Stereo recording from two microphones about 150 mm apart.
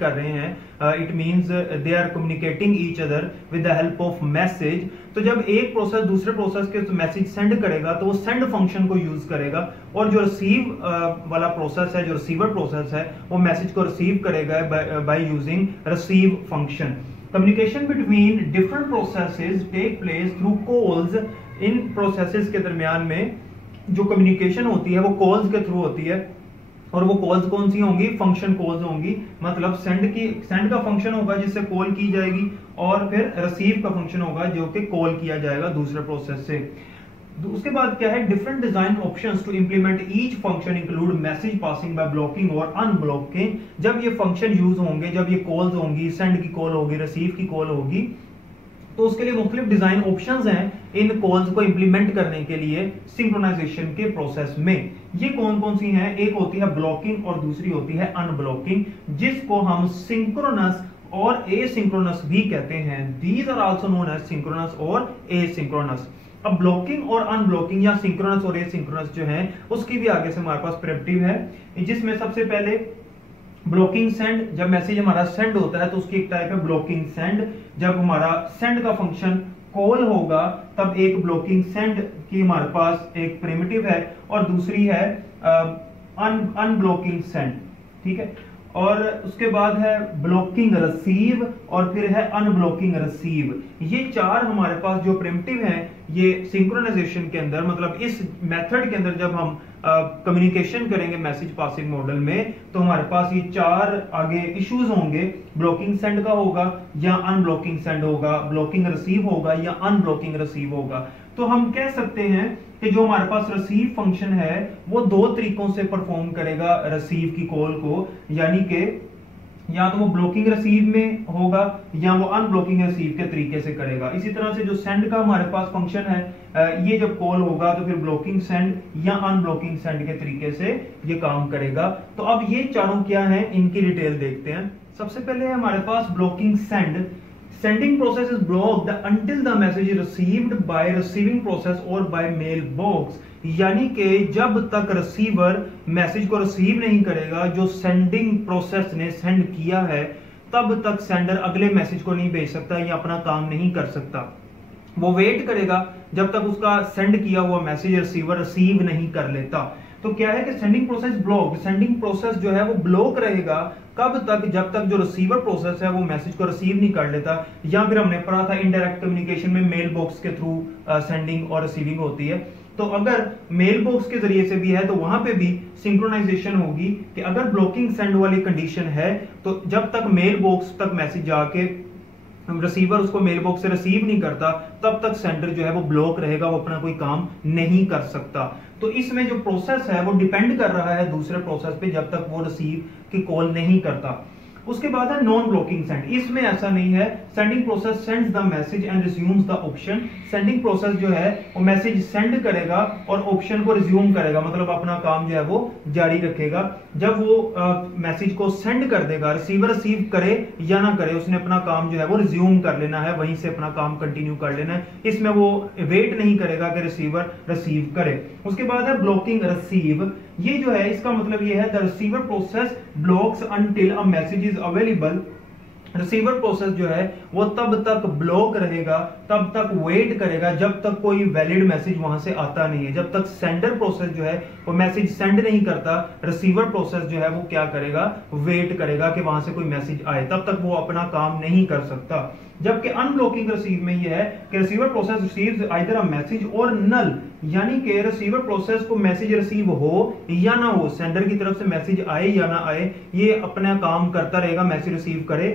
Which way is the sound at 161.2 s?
5° right (ahead or behind).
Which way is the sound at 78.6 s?
10° right (ahead or behind).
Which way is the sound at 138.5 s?
5° right (ahead or behind).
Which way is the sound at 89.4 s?
5° right (ahead or behind).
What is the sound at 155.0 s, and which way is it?
Speech, 10° right (ahead or behind).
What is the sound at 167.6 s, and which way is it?
A man's voice, 10° right (ahead or behind).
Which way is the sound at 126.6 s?
5° right (ahead or behind).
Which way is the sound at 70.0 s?
10° right (ahead or behind).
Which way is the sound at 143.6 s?
5° right (ahead or behind).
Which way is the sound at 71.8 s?
10° right (ahead or behind).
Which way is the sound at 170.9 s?
10° right (ahead or behind).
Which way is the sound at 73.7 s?
5° right (ahead or behind).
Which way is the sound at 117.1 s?
60° left (ahead or behind).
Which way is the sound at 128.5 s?
5° right (ahead or behind).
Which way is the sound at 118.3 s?
5° right (ahead or behind).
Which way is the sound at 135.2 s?
10° right (ahead or behind).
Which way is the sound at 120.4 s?
Centre (ahead or behind).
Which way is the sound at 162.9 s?
10° right (ahead or behind).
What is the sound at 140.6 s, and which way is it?
Speech, 10° right (ahead or behind).